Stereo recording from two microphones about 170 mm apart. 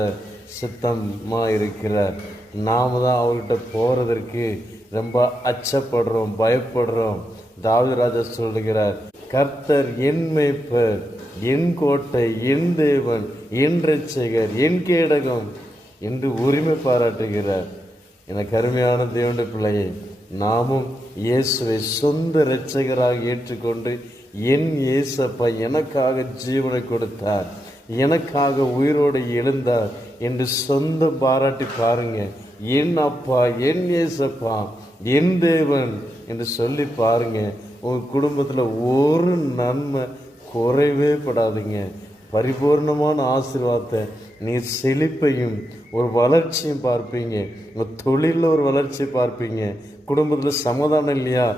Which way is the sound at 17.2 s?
20° left (ahead or behind).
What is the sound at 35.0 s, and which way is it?
A man's voice, 15° left (ahead or behind).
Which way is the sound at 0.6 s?
20° left (ahead or behind).